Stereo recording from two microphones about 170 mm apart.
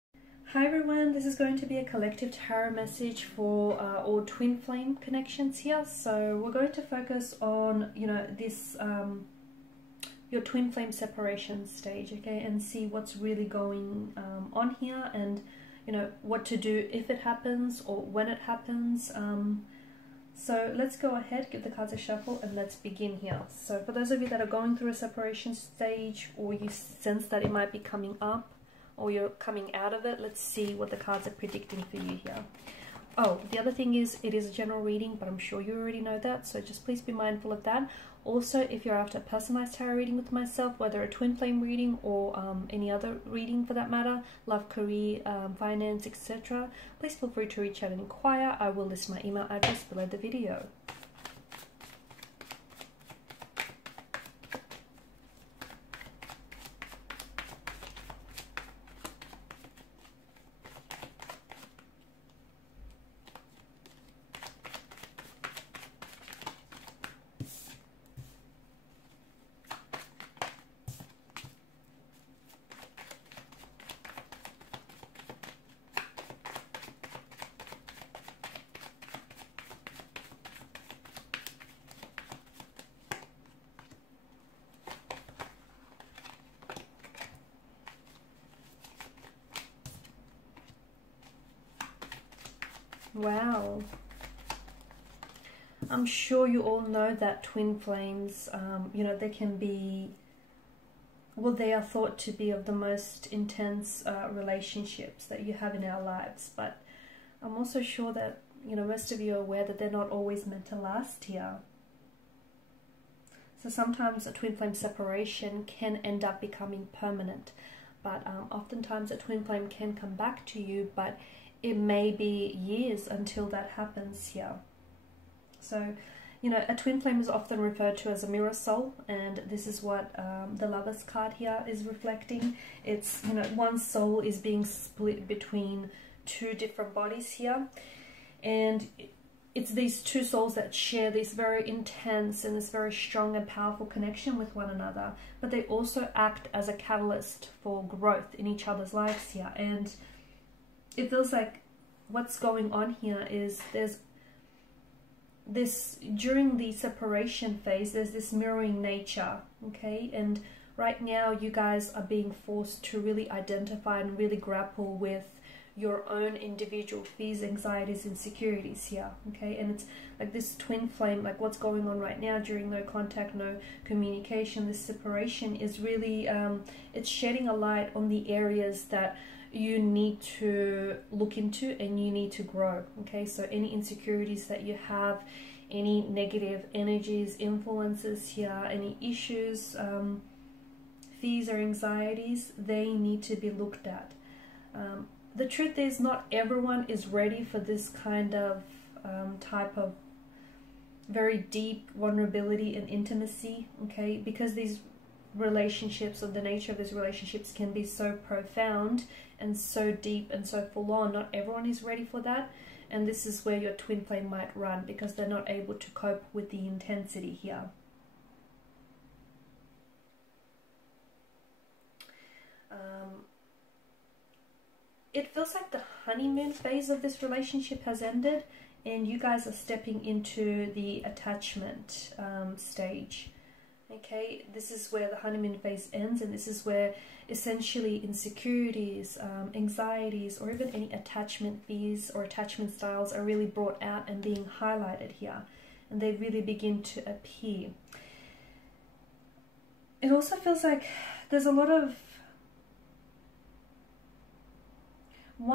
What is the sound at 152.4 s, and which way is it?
Speech, 40° right (ahead or behind).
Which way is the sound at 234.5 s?
45° right (ahead or behind).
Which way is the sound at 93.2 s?
30° right (ahead or behind).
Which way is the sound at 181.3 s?
40° right (ahead or behind).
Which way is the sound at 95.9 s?
45° right (ahead or behind).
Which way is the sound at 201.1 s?
40° right (ahead or behind).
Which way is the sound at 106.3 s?
40° right (ahead or behind).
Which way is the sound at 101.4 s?
45° right (ahead or behind).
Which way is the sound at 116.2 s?
45° right (ahead or behind).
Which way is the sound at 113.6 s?
50° right (ahead or behind).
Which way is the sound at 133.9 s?
45° right (ahead or behind).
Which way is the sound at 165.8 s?
40° right (ahead or behind).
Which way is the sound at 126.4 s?
50° right (ahead or behind).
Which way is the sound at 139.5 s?
40° right (ahead or behind).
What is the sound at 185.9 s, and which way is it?
Speech, 40° right (ahead or behind).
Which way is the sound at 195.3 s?
40° right (ahead or behind).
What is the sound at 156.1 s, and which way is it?
A woman's voice, 45° right (ahead or behind).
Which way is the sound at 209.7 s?
40° right (ahead or behind).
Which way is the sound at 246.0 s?
40° right (ahead or behind).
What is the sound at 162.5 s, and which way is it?
Speech, 20° right (ahead or behind).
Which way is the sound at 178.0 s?
40° right (ahead or behind).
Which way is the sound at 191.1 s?
40° right (ahead or behind).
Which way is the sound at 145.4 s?
45° right (ahead or behind).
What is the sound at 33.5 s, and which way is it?
A woman's voice, 40° right (ahead or behind).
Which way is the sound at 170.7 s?
40° right (ahead or behind).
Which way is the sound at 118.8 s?
40° right (ahead or behind).